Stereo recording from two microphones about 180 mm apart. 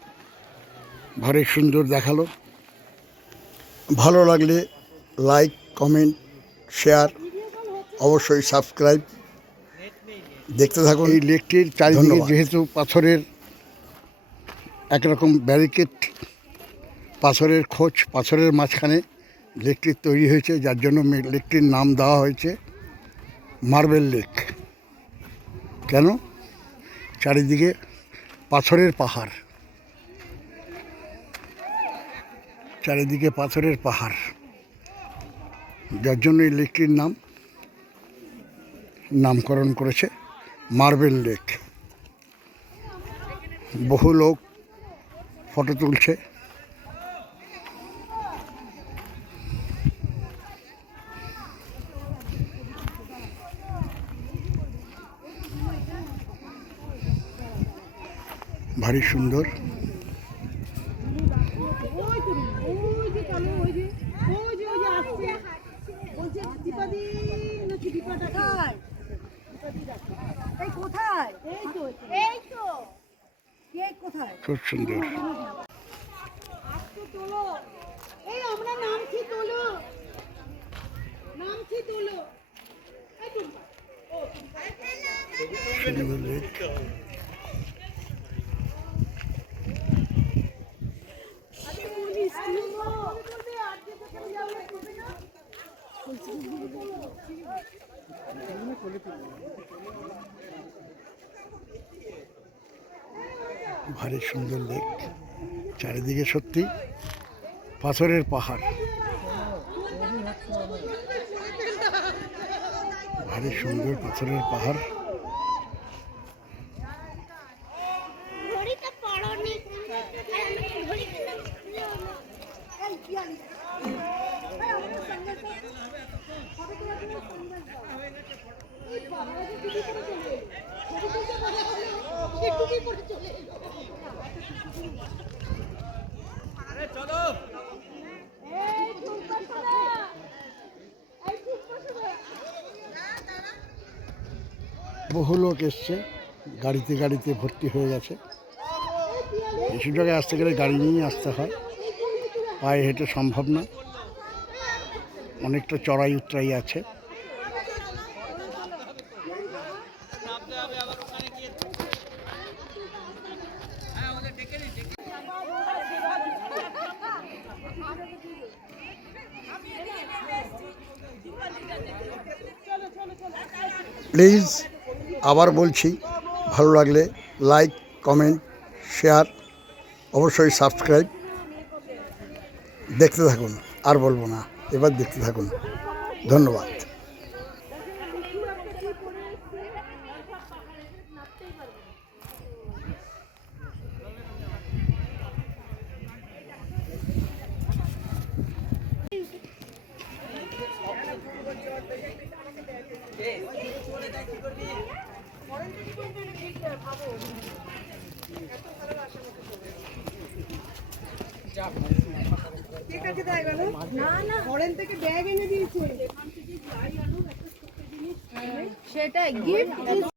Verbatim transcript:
ভারী সুন্দর দেখালো। ভালো লাগলে লাইক, কমেন্ট, শেয়ার, অবশ্যই সাবস্ক্রাইব দেখতে থাকুন। এই লেকটির চারিদিকে যেহেতু পাথরের একরকম ব্যারিকেড, পাথরের খোঁজ, পাথরের মাঝখানে লেকটির তৈরি হয়েছে, যার জন্য লেকটির নাম দেওয়া হয়েছে মার্বেল লেক। কেন? চারিদিকে পাথরের পাহাড়, চারিদিকে পাথরের পাহাড়, যার জন্য এই লেকটির নাম নামকরণ করেছে মার্বেল লেক। বহু লোক ফটো তুলছে। ভারী সুন্দর। খুব সুন্দর। সুন্দর লেক। ভারী সুন্দর লেক, চারিদিকে সত্যি পাথরের পাহাড়। ভারী সুন্দর পাথরের পাহাড়। বহু লোক এসছে, গাড়িতে গাড়িতে ভর্তি হয়ে গেছে। এসব জায়গায় আসতে গেলে গাড়ি নিয়ে আসতে হয়, পায়ে হেঁটে সম্ভব না। অনেকটা চড়াই উতরাই আছে। প্লিজ আবার বলছি, ভালো লাগলে লাইক, কমেন্ট, শেয়ার, অবশ্যই সাবস্ক্রাইব দেখতে থাকুন। আর বলবো না, এবার দেখতে থাকুন। ধন্যবাদ। সেটাই গিফট।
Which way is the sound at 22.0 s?
15° left (ahead or behind).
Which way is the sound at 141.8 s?
45° right (ahead or behind).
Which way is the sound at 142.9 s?
65° right (ahead or behind).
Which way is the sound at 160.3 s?
25° left (ahead or behind).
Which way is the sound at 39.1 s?
5° right (ahead or behind).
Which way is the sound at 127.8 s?
45° right (ahead or behind).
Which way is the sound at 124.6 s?
65° left (ahead or behind).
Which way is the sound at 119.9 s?
55° left (ahead or behind).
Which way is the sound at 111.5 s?
60° right (ahead or behind).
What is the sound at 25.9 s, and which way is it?
Speech, 15° left (ahead or behind).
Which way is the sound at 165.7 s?
15° right (ahead or behind).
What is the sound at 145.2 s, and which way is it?
Speech, 5° left (ahead or behind).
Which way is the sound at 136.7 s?
25° left (ahead or behind).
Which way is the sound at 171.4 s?
30° right (ahead or behind).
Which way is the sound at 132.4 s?
65° left (ahead or behind).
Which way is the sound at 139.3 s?
25° right (ahead or behind).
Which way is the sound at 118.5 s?
40° left (ahead or behind).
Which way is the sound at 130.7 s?
65° left (ahead or behind).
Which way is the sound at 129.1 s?
50° left (ahead or behind).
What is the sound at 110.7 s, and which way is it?
Speech, 60° right (ahead or behind).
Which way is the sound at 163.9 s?
80° left.